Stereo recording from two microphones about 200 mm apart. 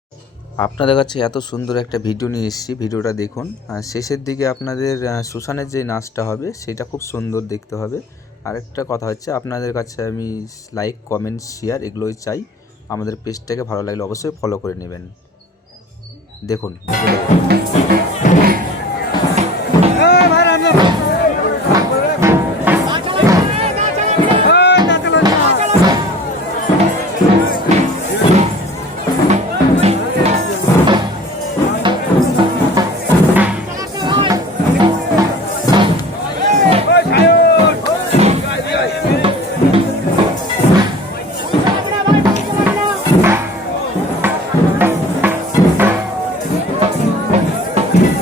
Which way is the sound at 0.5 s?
25° left (ahead or behind).